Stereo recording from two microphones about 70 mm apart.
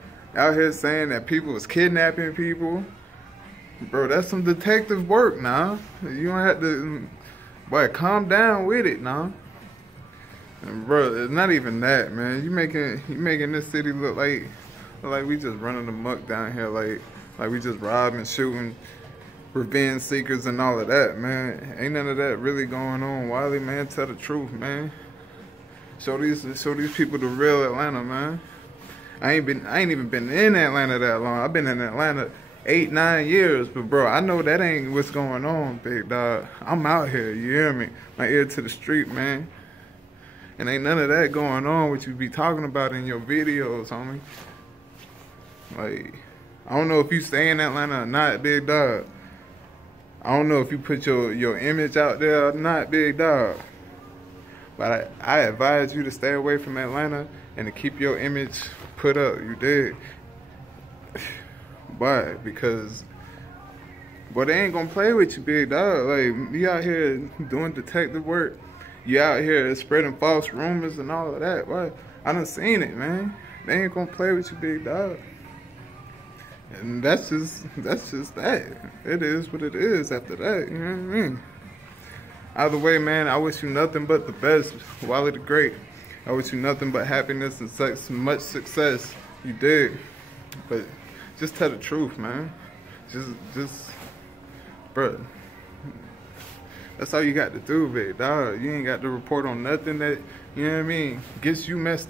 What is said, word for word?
out here saying that people was kidnapping people. Bro, that's some detective work, nah. You don't have to, boy, calm down with it, nah. And bro, it's not even that, man. You making you making this city look like like we just running amok down here, like like we just robbing, shooting, revenge seekers and all of that, man. Ain't none of that really going on. Wiley, man, tell the truth, man. Show these show these people the real Atlanta, man. I ain't been I ain't even been in Atlanta that long. I've been in Atlanta eight, nine years, but bro, I know that ain't what's going on, big dog. I'm out here, you hear me? My ear to the street, man. And ain't none of that going on what you be talking about in your videos, homie. Like, I don't know if you stay in Atlanta or not, big dog. I don't know if you put your, your image out there or not, big dog. But I, I advise you to stay away from Atlanta and to keep your image put up, you dig? But because, but they ain't gonna play with you, big dog. Like, you out here doing detective work. You out here spreading false rumors and all of that. Why? I done seen it, man. They ain't gonna play with you, big dog. And that's just, that's just that. It is what it is after that, you know what I mean? Either way, man, I wish you nothing but the best, Wiley the Great. I wish you nothing but happiness and such, much success. You did. But just tell the truth, man. Just, just, bro. That's all you got to do, big dog. You ain't got to report on nothing that, you know what I mean, gets you messed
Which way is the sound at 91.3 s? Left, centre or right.
Centre.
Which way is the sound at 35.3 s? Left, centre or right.
Left.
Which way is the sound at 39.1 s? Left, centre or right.
Left.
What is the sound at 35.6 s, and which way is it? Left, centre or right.
Speech, left.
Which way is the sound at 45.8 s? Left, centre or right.
Left.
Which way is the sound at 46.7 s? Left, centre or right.
Left.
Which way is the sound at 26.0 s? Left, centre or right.
Left.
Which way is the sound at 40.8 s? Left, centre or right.
Left.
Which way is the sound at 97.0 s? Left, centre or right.
Left.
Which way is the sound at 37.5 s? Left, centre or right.
Left.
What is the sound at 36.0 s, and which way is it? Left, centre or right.
Speech, left.